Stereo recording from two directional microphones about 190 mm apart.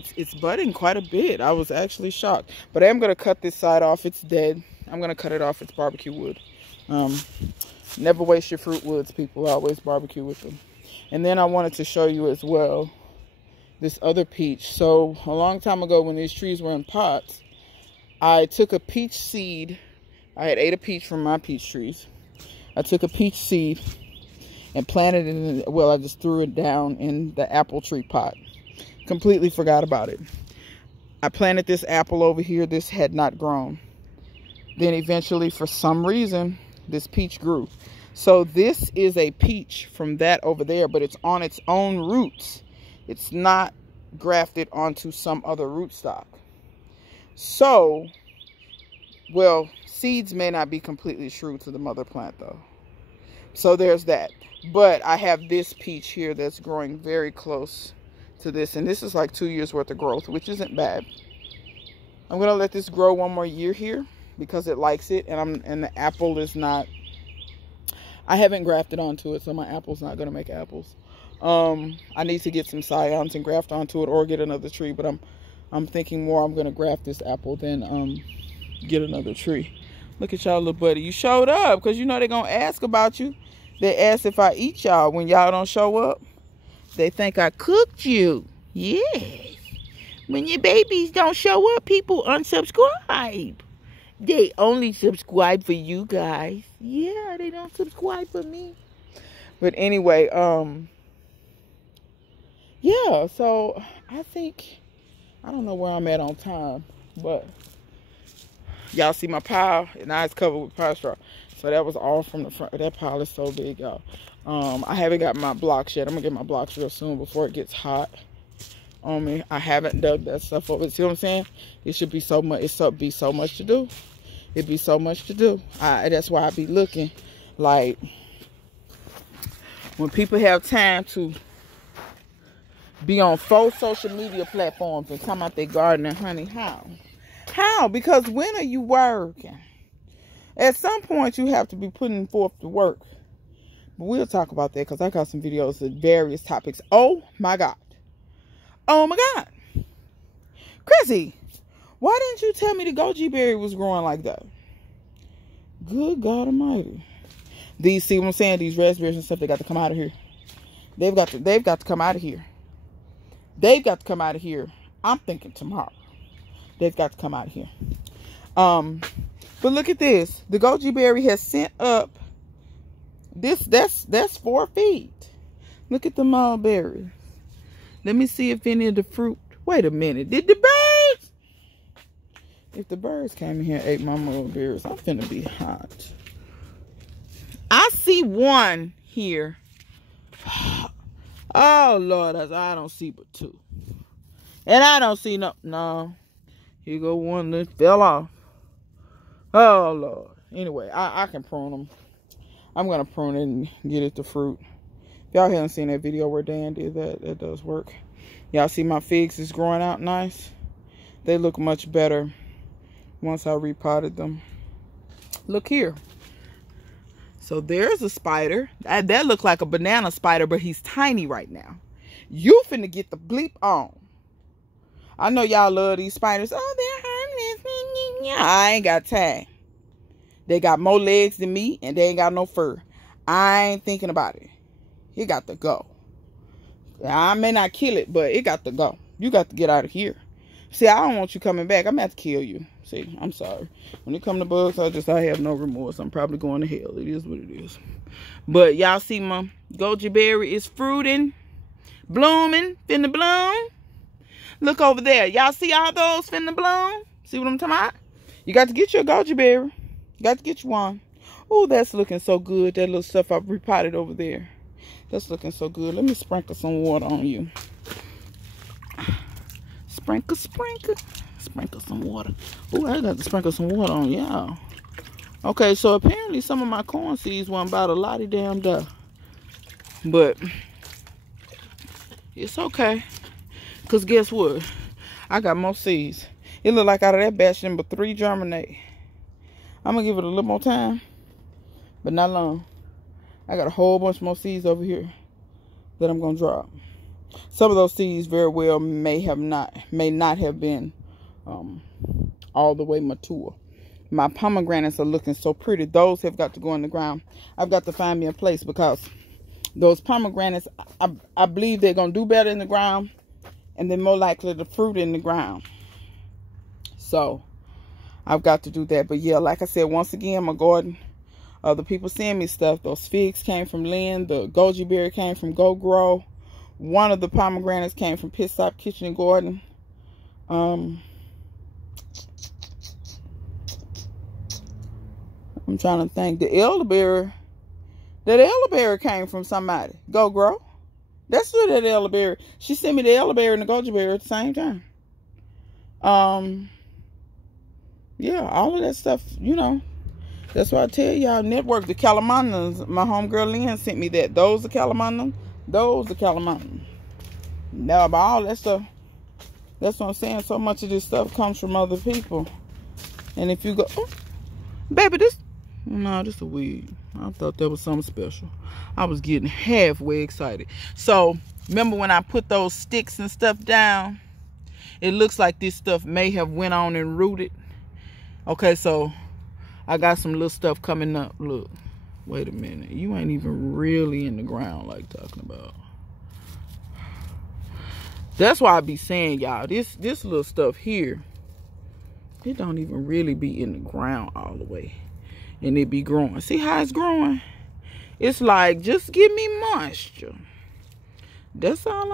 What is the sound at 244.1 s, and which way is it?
Speech, 30° left (ahead or behind).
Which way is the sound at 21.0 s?
20° left (ahead or behind).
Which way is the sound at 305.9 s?
5° left (ahead or behind).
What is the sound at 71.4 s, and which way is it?
Speech, 20° left (ahead or behind).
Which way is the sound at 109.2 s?
10° left (ahead or behind).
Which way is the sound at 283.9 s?
10° left (ahead or behind).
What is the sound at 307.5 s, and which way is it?
Speech, 35° left (ahead or behind).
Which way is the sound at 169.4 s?
15° left (ahead or behind).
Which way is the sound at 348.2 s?
20° left (ahead or behind).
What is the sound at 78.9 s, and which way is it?
Speech, 10° right (ahead or behind).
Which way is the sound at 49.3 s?
15° left (ahead or behind).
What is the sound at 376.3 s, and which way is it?
Speech, 5° right (ahead or behind).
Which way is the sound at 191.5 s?
50° left (ahead or behind).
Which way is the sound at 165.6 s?
30° left (ahead or behind).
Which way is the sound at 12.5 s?
35° left (ahead or behind).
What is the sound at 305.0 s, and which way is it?
Speech, 20° left (ahead or behind).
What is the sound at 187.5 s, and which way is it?
Speech, 20° left (ahead or behind).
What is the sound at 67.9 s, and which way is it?
Speech, 30° left (ahead or behind).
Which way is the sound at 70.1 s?
20° left (ahead or behind).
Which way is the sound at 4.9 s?
10° left (ahead or behind).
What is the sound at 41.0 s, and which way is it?
Speech, 20° left (ahead or behind).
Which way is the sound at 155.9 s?
30° left (ahead or behind).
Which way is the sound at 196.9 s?
10° left (ahead or behind).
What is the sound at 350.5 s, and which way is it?
Speech, 50° left (ahead or behind).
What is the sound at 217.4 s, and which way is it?
Speech, centre (ahead or behind).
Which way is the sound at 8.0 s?
10° left (ahead or behind).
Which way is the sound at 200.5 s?
25° left (ahead or behind).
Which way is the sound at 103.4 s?
50° left (ahead or behind).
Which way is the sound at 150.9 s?
15° left (ahead or behind).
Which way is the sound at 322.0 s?
5° left (ahead or behind).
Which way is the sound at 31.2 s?
20° left (ahead or behind).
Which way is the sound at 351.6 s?
20° left (ahead or behind).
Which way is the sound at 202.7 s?
40° left (ahead or behind).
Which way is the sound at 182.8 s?
40° left (ahead or behind).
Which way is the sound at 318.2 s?
20° left (ahead or behind).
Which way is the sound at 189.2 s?
15° left (ahead or behind).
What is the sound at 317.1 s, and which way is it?
Speech, 35° left (ahead or behind).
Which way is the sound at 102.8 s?
30° left (ahead or behind).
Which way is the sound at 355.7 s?
30° left (ahead or behind).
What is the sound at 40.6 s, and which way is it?
Speech, 30° left (ahead or behind).